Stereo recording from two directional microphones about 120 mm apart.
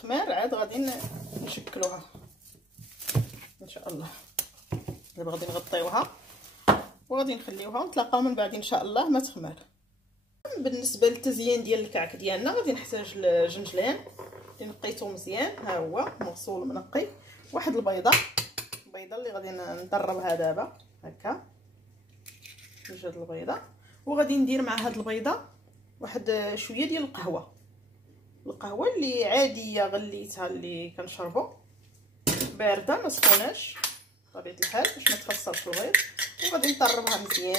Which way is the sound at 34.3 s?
25° left (ahead or behind).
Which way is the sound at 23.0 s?
30° left (ahead or behind).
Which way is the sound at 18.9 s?
30° left (ahead or behind).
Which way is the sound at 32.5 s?
15° left (ahead or behind).